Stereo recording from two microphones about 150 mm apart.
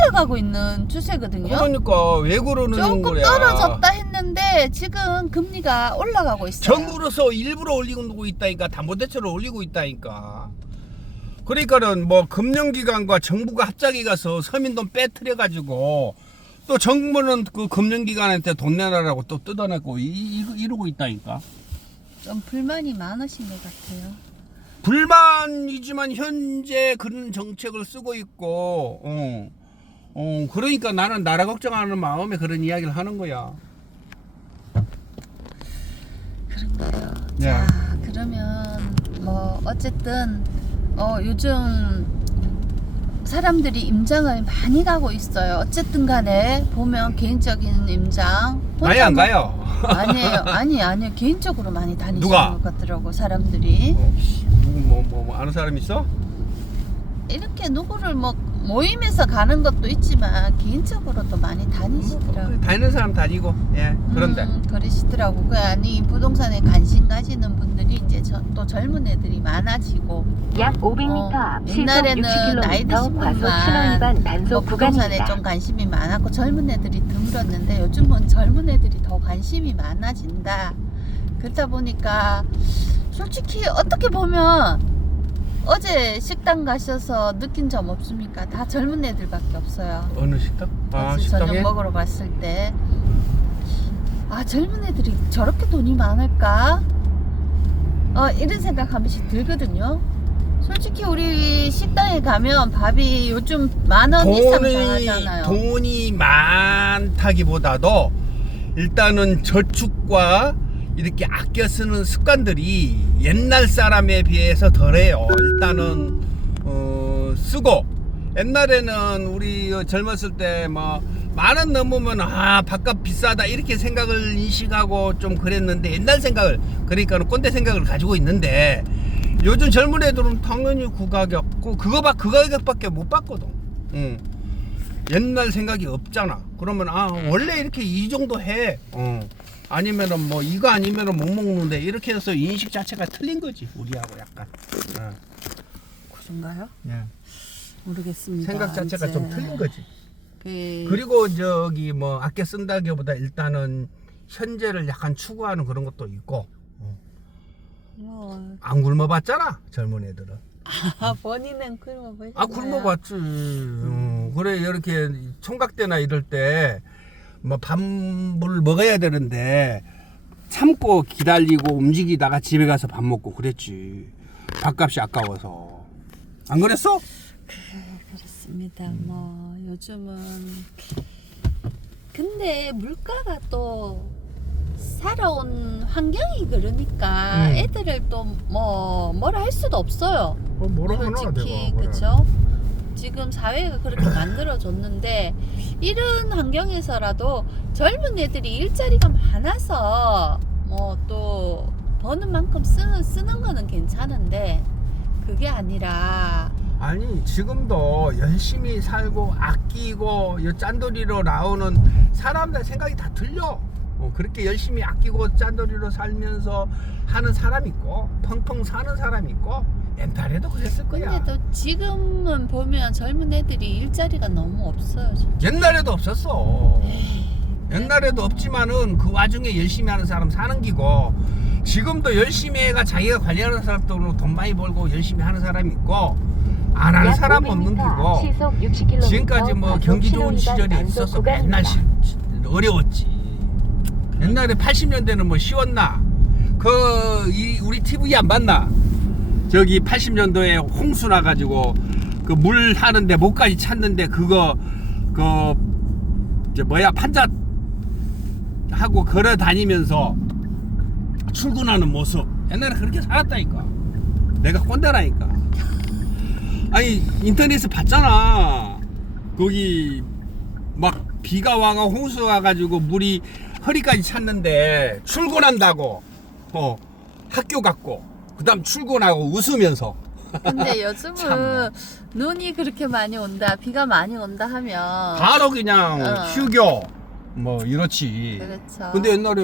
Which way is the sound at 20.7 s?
Centre (ahead or behind).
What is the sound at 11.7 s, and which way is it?
Speech, 10° left (ahead or behind).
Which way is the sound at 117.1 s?
5° right (ahead or behind).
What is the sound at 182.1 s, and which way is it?
A woman's voice, 45° right (ahead or behind).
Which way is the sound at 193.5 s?
40° right (ahead or behind).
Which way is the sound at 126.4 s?
Centre (ahead or behind).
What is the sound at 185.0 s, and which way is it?
Speech, 35° right (ahead or behind).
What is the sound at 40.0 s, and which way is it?
Speech, centre (ahead or behind).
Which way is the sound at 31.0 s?
10° left (ahead or behind).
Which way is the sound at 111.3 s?
Centre (ahead or behind).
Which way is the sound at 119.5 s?
Centre (ahead or behind).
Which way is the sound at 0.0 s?
Centre (ahead or behind).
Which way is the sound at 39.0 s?
Centre (ahead or behind).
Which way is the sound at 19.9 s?
25° right (ahead or behind).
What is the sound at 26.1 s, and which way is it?
Speech, 10° left (ahead or behind).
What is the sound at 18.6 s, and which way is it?
Speech, 5° left (ahead or behind).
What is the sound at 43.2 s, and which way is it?
Speech, centre (ahead or behind).